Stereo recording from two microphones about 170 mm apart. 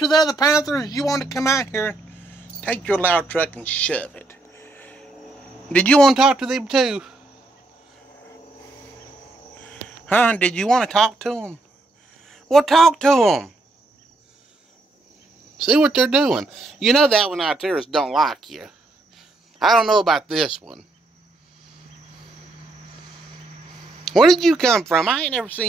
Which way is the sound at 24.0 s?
Centre (ahead or behind).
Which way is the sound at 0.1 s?
25° left (ahead or behind).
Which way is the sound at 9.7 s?
10° left (ahead or behind).